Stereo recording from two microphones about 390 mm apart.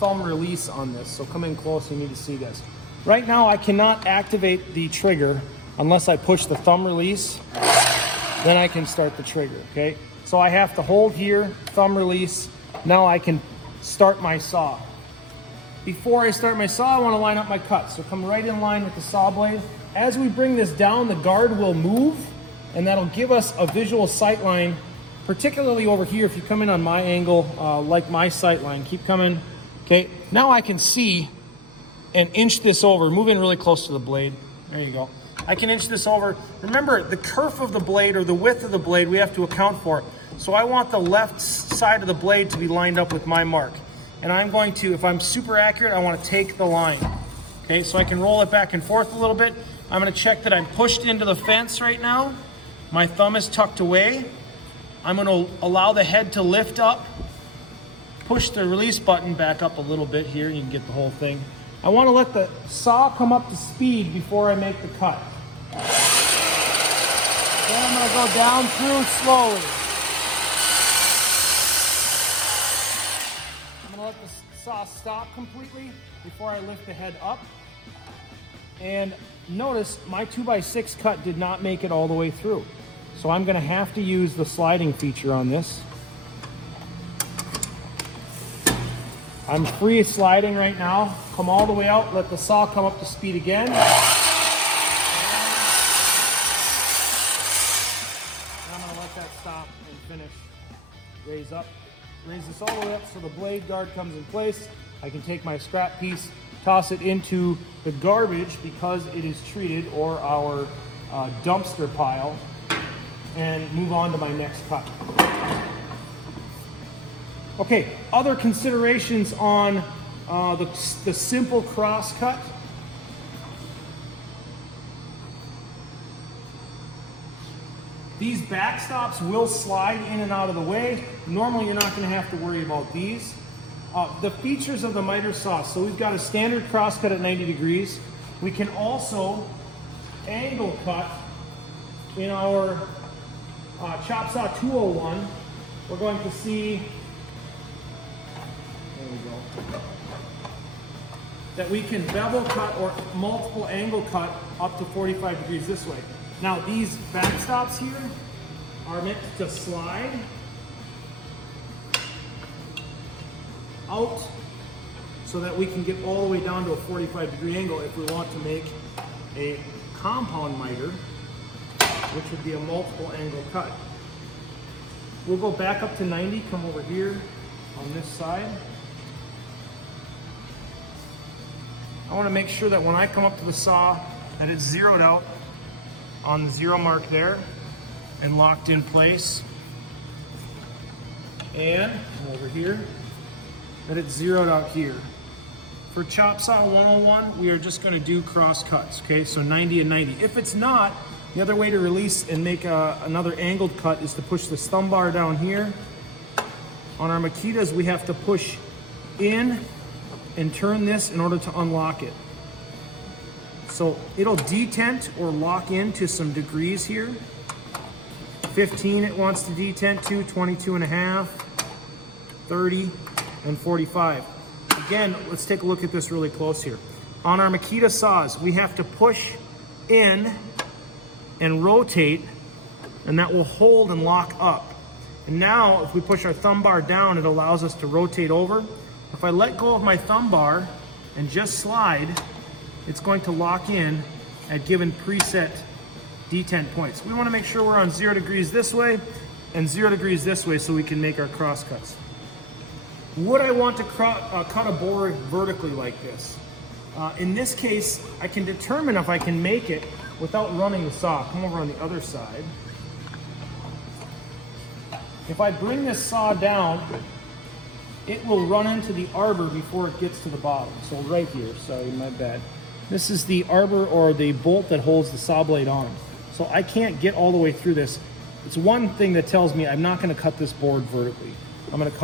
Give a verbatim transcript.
foam release on this, so come in close, you need to see this. Right now I cannot activate the trigger unless I push the thumb release, then I can start the trigger, okay? So I have to hold here, thumb release, now I can start my saw. Before I start my saw, I want to line up my cut, so come right in line with the saw blade. As we bring this down, the guard will move, and that'll give us a visual sight line, particularly over here. If you come in on my angle, uh, like my sight line, keep coming. Okay, now I can see and inch this over, move in really close to the blade. There you go. I can inch this over. Remember, the kerf of the blade or the width of the blade we have to account for. So I want the left side of the blade to be lined up with my mark. And I'm going to, if I'm super accurate, I want to take the line. Okay, so I can roll it back and forth a little bit. I'm going to check that I'm pushed into the fence right now. My thumb is tucked away. I'm going to allow the head to lift up. Push the release button back up a little bit here. You can get the whole thing. I want to let the saw come up to speed before I make the cut. Then I'm going to go down through slowly. I'm going to let the saw stop completely before I lift the head up. And notice my two by six cut did not make it all the way through. So I'm going to have to use the sliding feature on this. I'm free sliding right now. Come all the way out, let the saw come up to speed again. And I'm going to let that stop and finish. Raise up. Raise this all the way up so the blade guard comes in place. I can take my scrap piece, toss it into the garbage because it is treated, or our uh, dumpster pile, and move on to my next cut. Okay, other considerations on uh, the, the simple cross cut. These backstops will slide in and out of the way. Normally you're not going to have to worry about these. Uh, the features of the miter saw. So we've got a standard cross cut at ninety degrees. We can also angle cut in our uh, chop saw two oh one. We're going to see, there we go, that we can bevel cut or multiple angle cut up to forty-five degrees this way. Now these backstops here are meant to slide out so that we can get all the way down to a forty-five degree angle if we want to make a compound miter, which would be a multiple angle cut. We'll go back up to ninety, come over here on this side. I want to make sure that when I come up to the saw that it's zeroed out on the zero mark there and locked in place. And over here, that it's zeroed out here. For chop saw one oh one, we are just going to do cross cuts, okay? So ninety and ninety. If it's not, the other way to release and make a, another angled cut is to push this thumb bar down here. On our Makitas, we have to push in and turn this in order to unlock it. So it'll detent or lock into some degrees here. fifteen it wants to detent to, twenty-two and a half, thirty, and forty-five. Again, let's take a look at this really close here. On our Makita saws, we have to push in and rotate, and that will hold and lock up. And now, if we push our thumb bar down, it allows us to rotate over. If I let go of my thumb bar and just slide, it's going to lock in at given preset detent points. We want to make sure we're on zero degrees this way and zero degrees this way so we can make our cross cuts. Would I want to uh, cut a bore vertically like this? Uh, in this case, I can determine if I can make it without running the saw. Come over on the other side. If I bring this saw down, it will run into the arbor before it gets to the bottom. So right here, sorry, my bad. This is the arbor or the bolt that holds the saw blade on. So I can't get all the way through this. It's one thing that tells me I'm not going to cut this board vertically. I'm going to cut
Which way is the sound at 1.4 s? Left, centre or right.
Centre.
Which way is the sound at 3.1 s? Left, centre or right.
Left.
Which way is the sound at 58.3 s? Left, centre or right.
Centre.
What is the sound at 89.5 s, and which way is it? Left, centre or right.
A man's voice, centre.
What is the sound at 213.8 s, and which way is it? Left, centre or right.
A man's voice, centre.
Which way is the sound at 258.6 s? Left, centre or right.
Centre.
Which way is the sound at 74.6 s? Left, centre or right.
Centre.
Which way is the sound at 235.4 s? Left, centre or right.
Centre.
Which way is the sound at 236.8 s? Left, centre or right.
Centre.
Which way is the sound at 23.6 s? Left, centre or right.
Centre.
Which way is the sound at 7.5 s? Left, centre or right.
Centre.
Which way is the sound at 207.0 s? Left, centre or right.
Centre.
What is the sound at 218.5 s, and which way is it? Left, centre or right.
A man's voice, centre.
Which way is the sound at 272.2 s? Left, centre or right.
Left.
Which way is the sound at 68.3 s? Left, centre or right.
Centre.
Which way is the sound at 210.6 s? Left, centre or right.
Centre.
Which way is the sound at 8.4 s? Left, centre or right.
Left.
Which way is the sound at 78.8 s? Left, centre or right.
Centre.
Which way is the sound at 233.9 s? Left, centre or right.
Centre.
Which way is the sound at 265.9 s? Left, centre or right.
Centre.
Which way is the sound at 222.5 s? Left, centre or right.
Centre.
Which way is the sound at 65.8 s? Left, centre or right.
Centre.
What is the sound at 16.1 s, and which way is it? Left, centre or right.
A man's voice, centre.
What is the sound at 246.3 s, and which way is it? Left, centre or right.
Speech, centre.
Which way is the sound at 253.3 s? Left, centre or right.
Centre.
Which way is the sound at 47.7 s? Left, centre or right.
Centre.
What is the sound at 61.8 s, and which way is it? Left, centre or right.
Speech, centre.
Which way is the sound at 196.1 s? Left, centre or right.
Centre.